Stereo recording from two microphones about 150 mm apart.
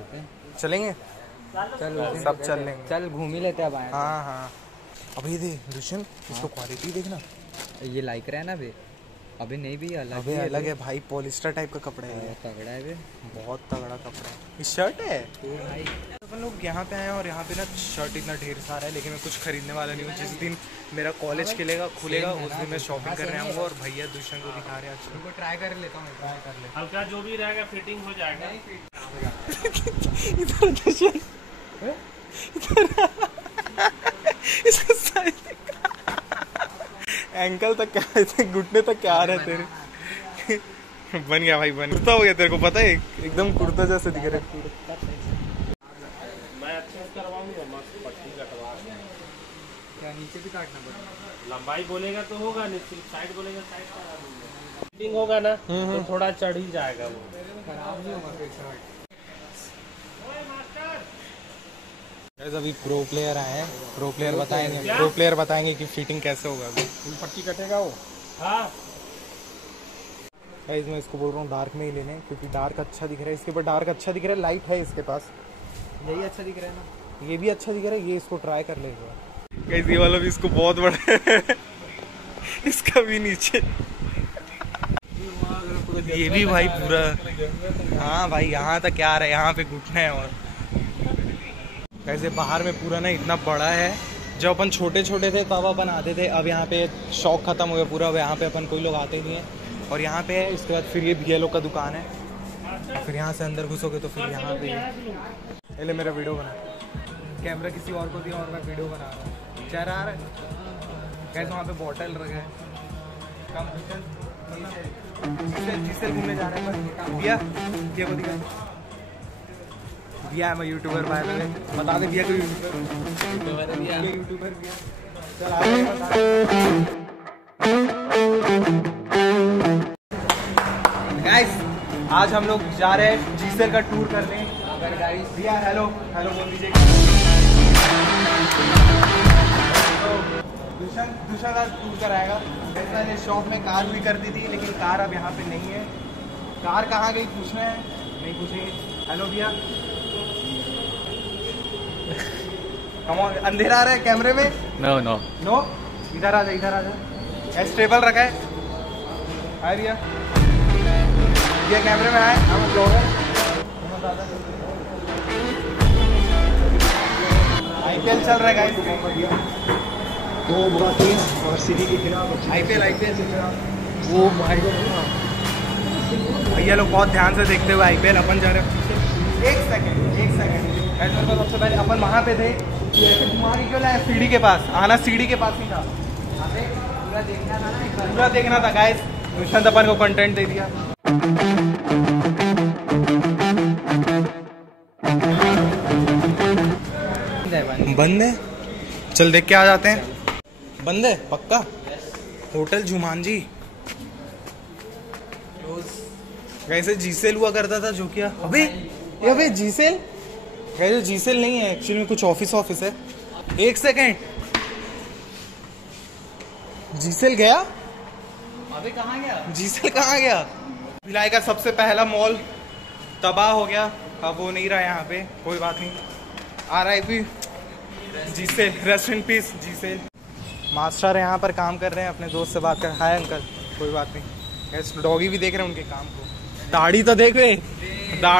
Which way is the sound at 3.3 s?
35° right (ahead or behind).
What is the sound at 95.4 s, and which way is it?
Speech, 35° right (ahead or behind).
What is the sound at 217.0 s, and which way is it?
A woman's voice, 90° right.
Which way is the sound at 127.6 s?
Centre (ahead or behind).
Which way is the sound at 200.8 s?
65° right (ahead or behind).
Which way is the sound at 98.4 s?
50° right (ahead or behind).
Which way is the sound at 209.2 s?
60° right (ahead or behind).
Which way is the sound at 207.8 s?
10° right (ahead or behind).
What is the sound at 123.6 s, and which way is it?
Speech, 65° left (ahead or behind).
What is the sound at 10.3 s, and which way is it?
Speech, 35° right (ahead or behind).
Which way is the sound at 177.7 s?
20° right (ahead or behind).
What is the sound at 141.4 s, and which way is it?
Speech, 30° right (ahead or behind).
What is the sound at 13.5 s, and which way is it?
Speech, 15° right (ahead or behind).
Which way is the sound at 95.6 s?
60° right (ahead or behind).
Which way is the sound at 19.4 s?
Centre (ahead or behind).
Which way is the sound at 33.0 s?
40° right (ahead or behind).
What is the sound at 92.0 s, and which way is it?
Speech, 10° right (ahead or behind).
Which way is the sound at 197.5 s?
90° right.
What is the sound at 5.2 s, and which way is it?
Speech, 35° right (ahead or behind).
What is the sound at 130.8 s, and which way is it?
Clapping, 85° left.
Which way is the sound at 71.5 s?
45° right (ahead or behind).